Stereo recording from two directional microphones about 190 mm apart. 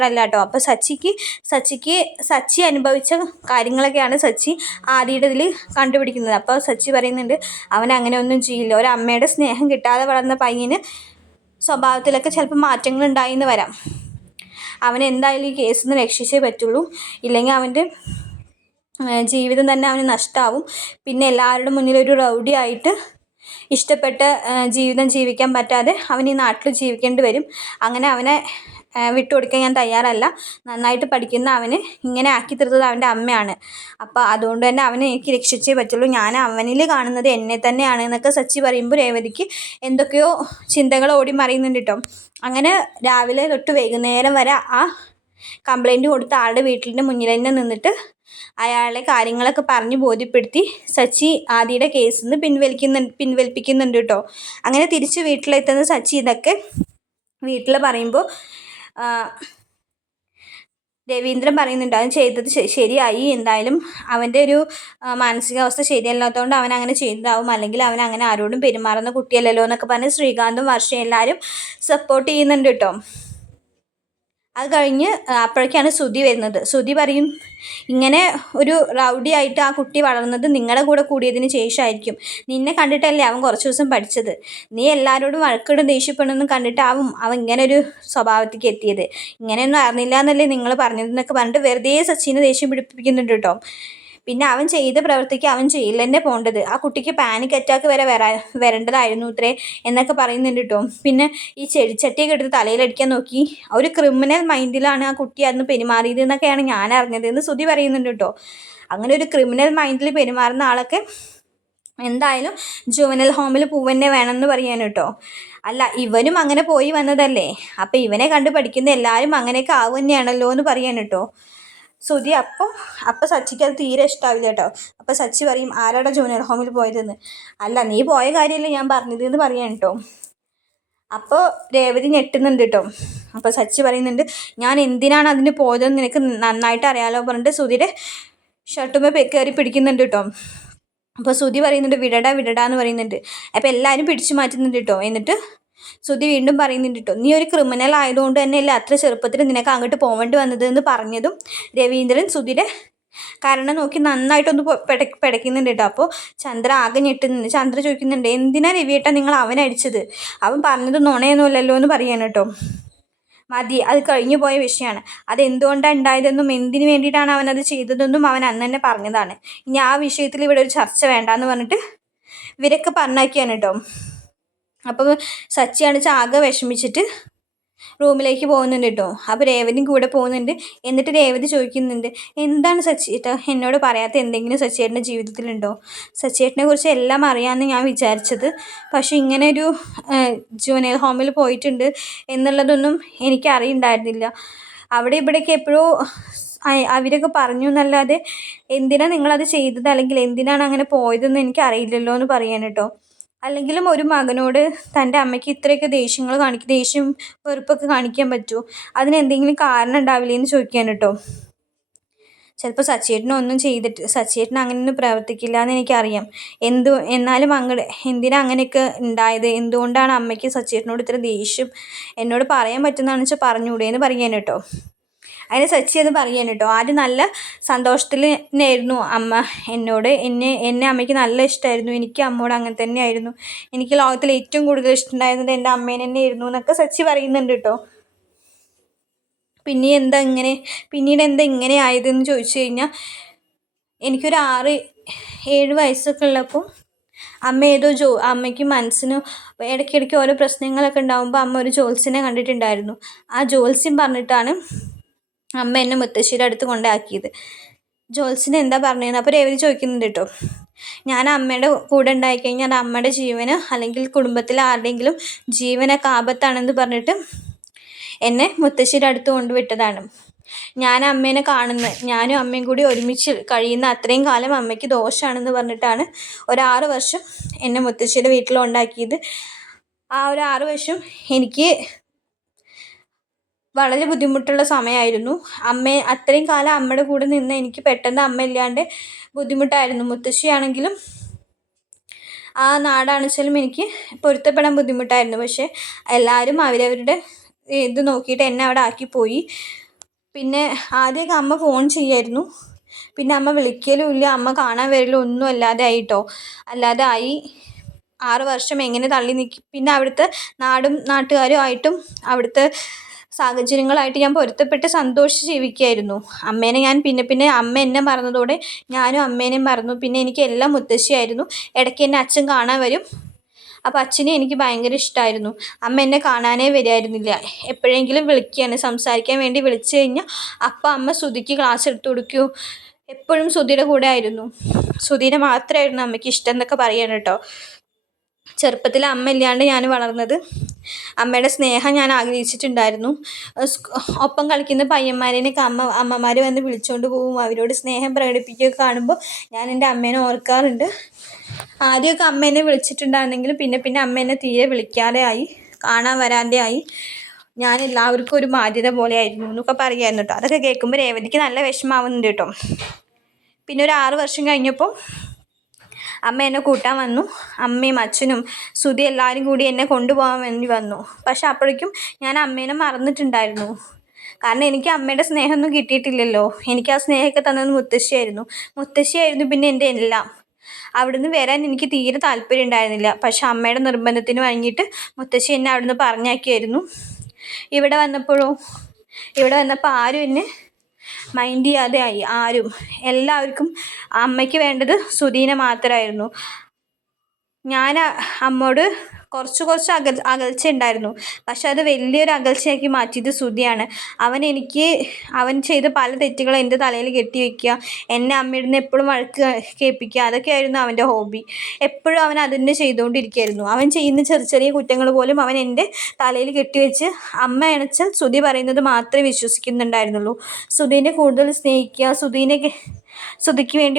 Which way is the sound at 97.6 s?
25° left (ahead or behind).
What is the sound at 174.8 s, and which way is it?
A woman's voice, 5° left (ahead or behind).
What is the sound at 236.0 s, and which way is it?
A woman's voice, 10° right (ahead or behind).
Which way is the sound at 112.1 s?
5° right (ahead or behind).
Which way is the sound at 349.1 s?
35° left (ahead or behind).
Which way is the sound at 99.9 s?
25° left (ahead or behind).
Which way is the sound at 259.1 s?
Centre (ahead or behind).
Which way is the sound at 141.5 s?
Centre (ahead or behind).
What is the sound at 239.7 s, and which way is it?
A woman's voice, 5° right (ahead or behind).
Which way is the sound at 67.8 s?
30° left (ahead or behind).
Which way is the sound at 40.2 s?
25° left (ahead or behind).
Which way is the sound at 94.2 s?
5° right (ahead or behind).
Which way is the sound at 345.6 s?
30° left (ahead or behind).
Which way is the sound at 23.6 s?
10° left (ahead or behind).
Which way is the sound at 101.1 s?
25° left (ahead or behind).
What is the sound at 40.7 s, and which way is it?
A woman's voice, centre (ahead or behind).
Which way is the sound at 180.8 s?
20° left (ahead or behind).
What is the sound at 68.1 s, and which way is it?
A woman's voice, 10° left (ahead or behind).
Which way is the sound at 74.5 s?
Centre (ahead or behind).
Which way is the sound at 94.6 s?
20° left (ahead or behind).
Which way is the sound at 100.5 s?
15° left (ahead or behind).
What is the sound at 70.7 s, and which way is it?
A woman's voice, 5° right (ahead or behind).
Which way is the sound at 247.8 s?
Centre (ahead or behind).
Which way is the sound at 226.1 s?
25° right (ahead or behind).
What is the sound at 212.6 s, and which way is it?
A woman's voice, centre (ahead or behind).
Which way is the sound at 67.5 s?
15° left (ahead or behind).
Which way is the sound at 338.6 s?
Centre (ahead or behind).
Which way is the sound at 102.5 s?
Centre (ahead or behind).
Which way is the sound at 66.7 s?
20° left (ahead or behind).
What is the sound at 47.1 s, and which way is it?
A woman's voice, 10° left (ahead or behind).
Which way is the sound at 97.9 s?
10° left (ahead or behind).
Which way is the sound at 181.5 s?
10° left (ahead or behind).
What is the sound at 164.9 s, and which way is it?
A woman's voice, 5° right (ahead or behind).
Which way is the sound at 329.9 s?
Centre (ahead or behind).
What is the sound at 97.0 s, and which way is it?
A woman's voice, 5° left (ahead or behind).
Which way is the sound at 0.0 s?
Centre (ahead or behind).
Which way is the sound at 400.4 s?
Centre (ahead or behind).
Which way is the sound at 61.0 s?
5° right (ahead or behind).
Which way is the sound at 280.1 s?
10° right (ahead or behind).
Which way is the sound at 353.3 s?
10° left (ahead or behind).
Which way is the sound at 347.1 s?
15° left (ahead or behind).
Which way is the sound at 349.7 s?
15° left (ahead or behind).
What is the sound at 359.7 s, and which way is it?
A woman's voice, centre (ahead or behind).